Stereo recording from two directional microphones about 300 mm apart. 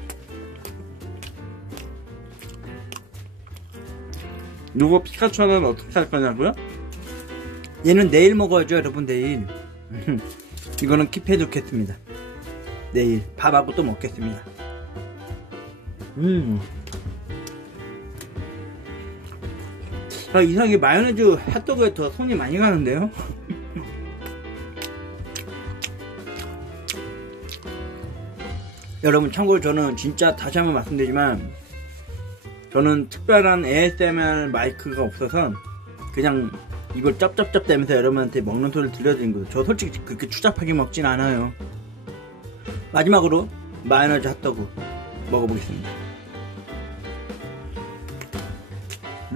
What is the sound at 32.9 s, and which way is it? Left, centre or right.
Speech, right.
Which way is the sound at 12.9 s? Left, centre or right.
Right.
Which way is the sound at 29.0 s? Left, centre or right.
Right.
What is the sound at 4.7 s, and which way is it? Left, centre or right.
Speech, right.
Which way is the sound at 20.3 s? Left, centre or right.
Right.